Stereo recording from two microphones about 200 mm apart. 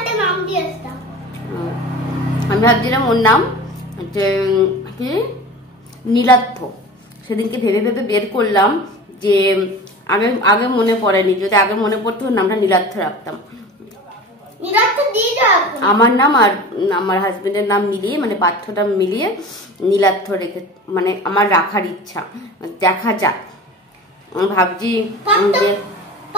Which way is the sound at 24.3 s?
15° left (ahead or behind).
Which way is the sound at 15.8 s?
20° left (ahead or behind).